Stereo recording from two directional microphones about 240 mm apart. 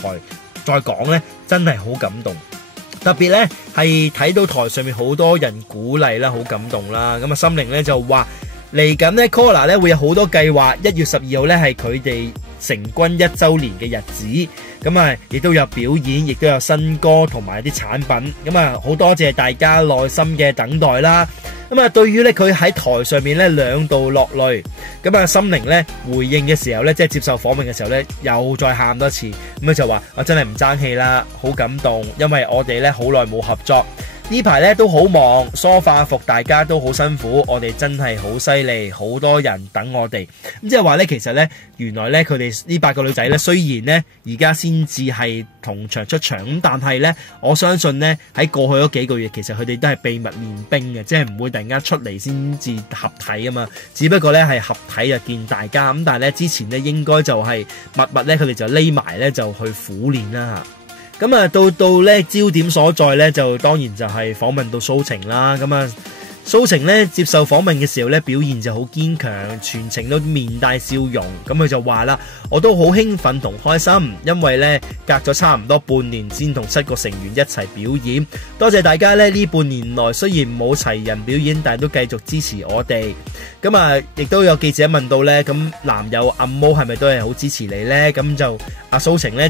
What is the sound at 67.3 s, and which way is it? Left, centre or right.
Speech, left.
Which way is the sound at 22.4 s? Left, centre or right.
Left.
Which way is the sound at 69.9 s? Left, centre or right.
Left.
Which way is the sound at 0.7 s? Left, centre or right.
Left.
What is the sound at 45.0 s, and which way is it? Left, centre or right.
Speech, left.